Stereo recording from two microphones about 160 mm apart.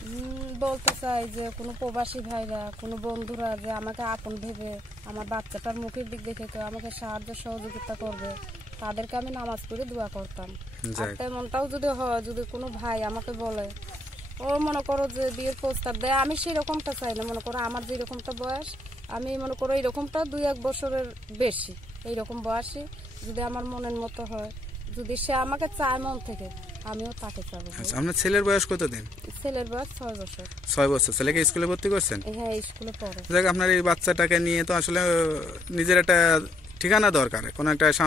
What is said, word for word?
বলতে চাই যে কোনো প্রবাসী ভাইরা, কোনো বন্ধুরা যে আমাকে আপন ভেবে আমার বাচ্চাটার মুখের দিক দেখে কেউ আমাকে সাহায্য সহযোগিতা করবে, তাদেরকে আমি নামাজ পড়ে দোয়া করতাম। আর তেমনটাও যদি হয়, যদি কোনো ভাই আমাকে বলে ও মনে করো যে বিয়ের প্রস্তাব দেয়, আমি সেরকমটা চাই না। মনে করো আমার যেরকমটা বয়স, আমি মনে করো এইরকমটা দুই এক বছরের বেশি, এইরকম বয়সী যদি আমার মনের মতো হয়, যদি সে আমাকে চায় মন থেকে, আমিও তাকে চাবো। আপনার ছেলের বয়স কতদিন? ছেলের বয়স ছয় বছর। ছয় বছর। ছেলেকে স্কুলে ভর্তি করছেন? হ্যাঁ, স্কুলে পড়ে। আপনার এই বাচ্চাটাকে নিয়ে তো আসলে নিজের একটা ঠিকানা দরকার, কোনো একটা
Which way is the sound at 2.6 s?
15° right (ahead or behind).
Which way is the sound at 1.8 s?
30° right (ahead or behind).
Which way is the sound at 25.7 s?
30° right (ahead or behind).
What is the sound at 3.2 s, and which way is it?
Speech, 30° right (ahead or behind).